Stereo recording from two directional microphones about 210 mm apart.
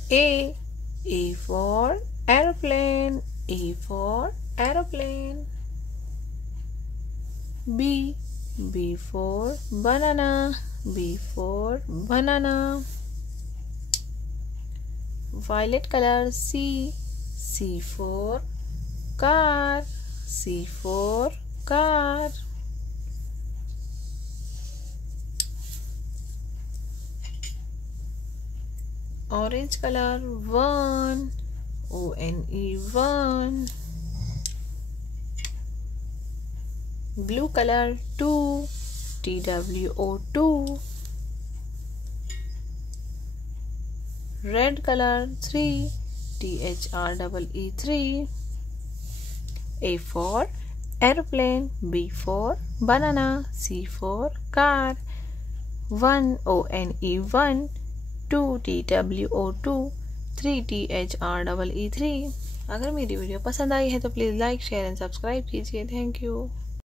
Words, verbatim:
A. A for aeroplane. A for aeroplane. B. B for banana. B for banana. Violet color. C. C for car. C for car. Orange color. One. O N E one. Blue color. Two. T W O two. Red color. Three. T H R E E three. A for aeroplane. B for banana. C for car. One. O N E one. Two. T W O two. Three T H R double E three. अगर मेरी video पसंद आई है तो please like share and subscribe कीजिए। Thank you.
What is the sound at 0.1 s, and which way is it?
Speech, 35° left (ahead or behind).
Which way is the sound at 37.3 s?
30° left (ahead or behind).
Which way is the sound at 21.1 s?
25° left (ahead or behind).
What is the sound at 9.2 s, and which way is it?
Speech, 35° left (ahead or behind).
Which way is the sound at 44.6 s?
20° left (ahead or behind).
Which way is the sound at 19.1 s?
25° left (ahead or behind).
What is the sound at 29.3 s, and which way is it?
Speech, 40° left (ahead or behind).